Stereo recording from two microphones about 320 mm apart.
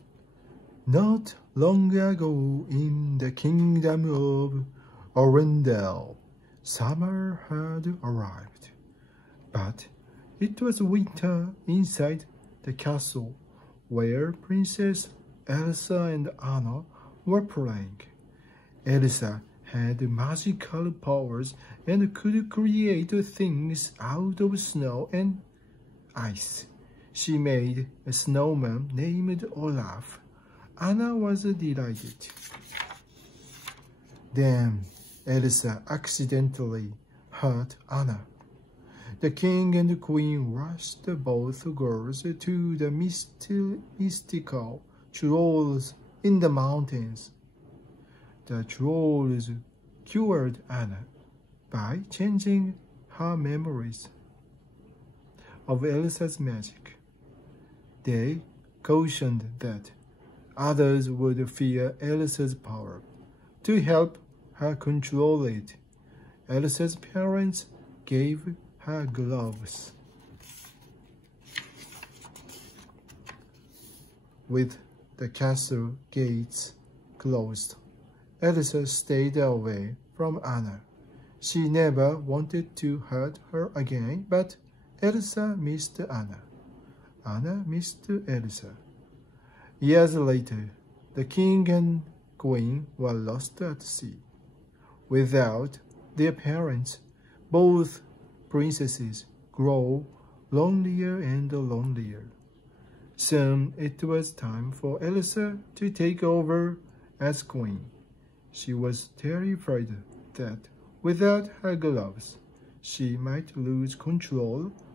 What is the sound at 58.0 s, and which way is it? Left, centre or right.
Speech, centre.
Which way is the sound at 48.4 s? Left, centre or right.
Centre.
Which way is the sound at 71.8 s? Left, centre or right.
Right.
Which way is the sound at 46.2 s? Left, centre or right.
Centre.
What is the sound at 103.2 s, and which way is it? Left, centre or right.
Speech, centre.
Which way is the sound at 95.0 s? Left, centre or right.
Centre.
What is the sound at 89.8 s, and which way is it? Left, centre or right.
Speech, centre.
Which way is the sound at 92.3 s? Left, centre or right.
Centre.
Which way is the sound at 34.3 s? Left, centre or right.
Centre.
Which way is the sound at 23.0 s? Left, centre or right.
Centre.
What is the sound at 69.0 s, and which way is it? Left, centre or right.
Speech, centre.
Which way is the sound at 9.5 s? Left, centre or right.
Centre.